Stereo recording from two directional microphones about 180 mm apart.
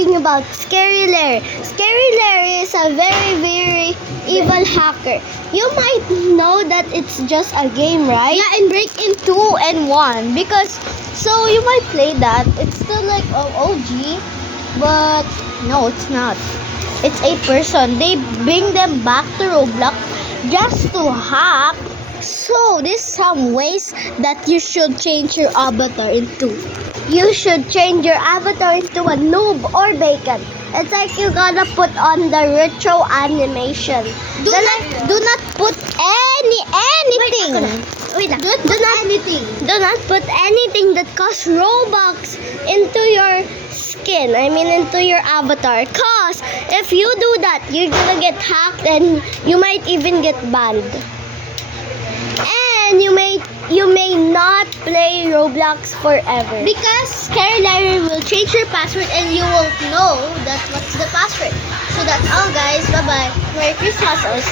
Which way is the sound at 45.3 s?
40° right (ahead or behind).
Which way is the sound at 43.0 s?
30° right (ahead or behind).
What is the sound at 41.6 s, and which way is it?
A child's voice, 60° right (ahead or behind).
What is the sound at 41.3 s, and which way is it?
A child's voice, 40° right (ahead or behind).